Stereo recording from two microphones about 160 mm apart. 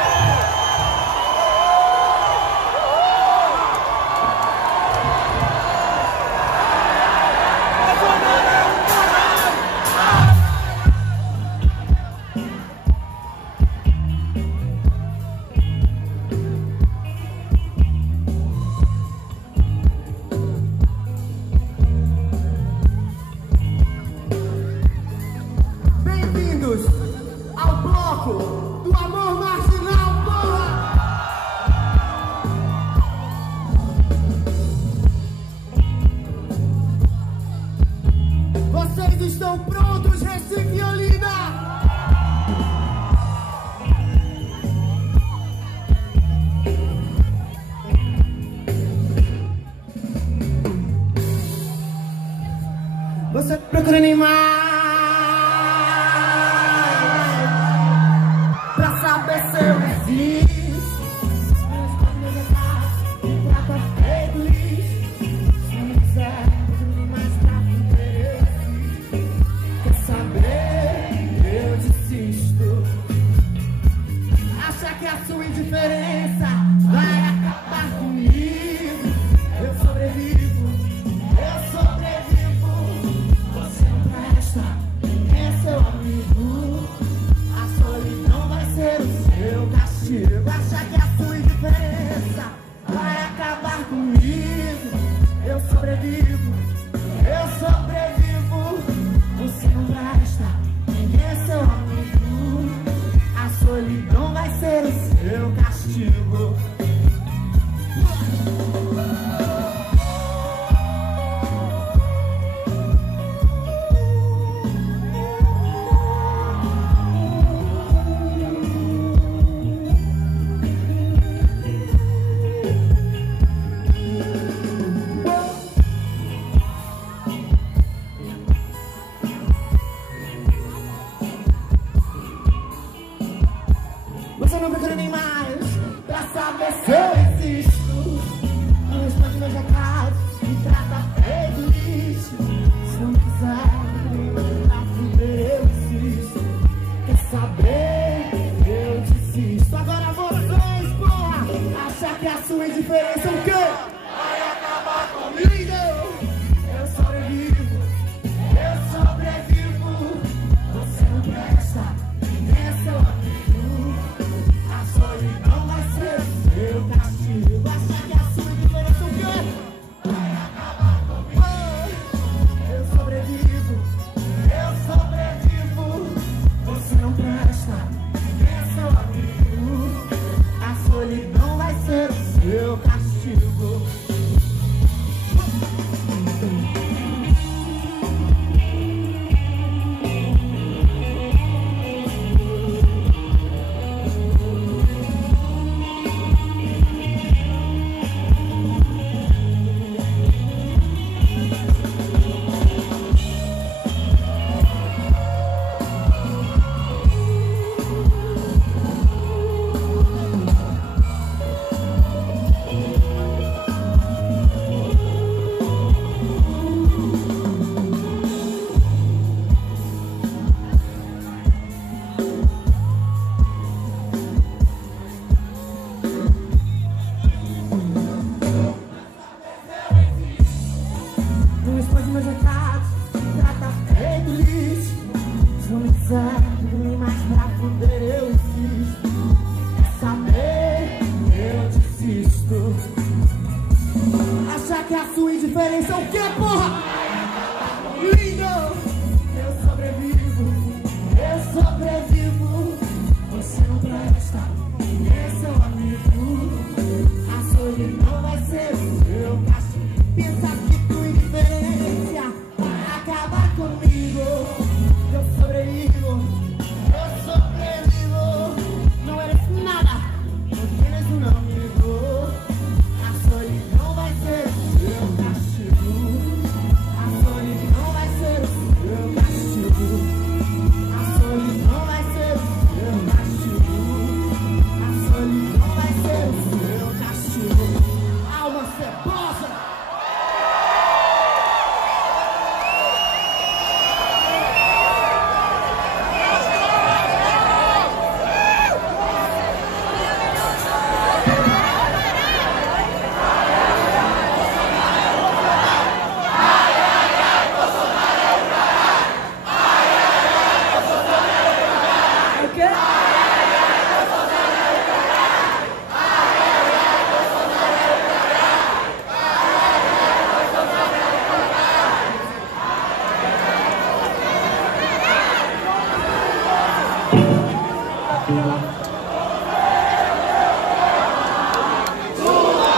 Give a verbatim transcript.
Estão prontos, Recife e Olinda? Você procura animais pra saber se eu existo. Me trata feliz. Se me quiser, procura mais pra saber, eu desisto. Acha que a sua indiferença vai acabar comigo? Eu sobrevivo, eu sobrevivo. Você não presta, nem é seu amigo. A solidão vai ser o seu castigo. Acha que a sua indiferença vai acabar comigo? Eu sobrevivo, eu sobrevivo. Você não presta, ninguém é seu amigo. A solidão vai ser o seu castigo. Você não procura nem mais pra saber se eu existo. Não responde meus recados, me trata feito lixo. Se não quiser, pra fuder eu existo. Quer saber? Eu desisto. Agora vocês, porra, achar que a sua indiferença é o quê? Vai acabar comigo. Eu sobrevivo, eu sobrevivo. Você não presta, ninguém é seu amigo. A solidão vai ser o seu castigo. Acha que a sua indiferença é o quê? Achar que a sua indiferença é o quê, porra? Lindo! Eu sobrevivo, eu sobrevivo. Você não presta, ninguém é seu amigo. A solidão vai ser o seu castigo. Pensa que tua indiferença vai acabar comigo. Eu sobrevivo, eu sobrevivo. Não eres nada, não tienes um amigo. A solidão vai ser o seu castigo. A solidão vai ser o seu castigo. A solidão vai ser o seu castigo. A solidão vai ser o seu castigo. Alma cebosa.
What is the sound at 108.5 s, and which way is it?
Music, 15° right (ahead or behind).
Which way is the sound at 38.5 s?
25° left (ahead or behind).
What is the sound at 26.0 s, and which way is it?
Music, 25° left (ahead or behind).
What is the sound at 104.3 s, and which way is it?
Music, 5° left (ahead or behind).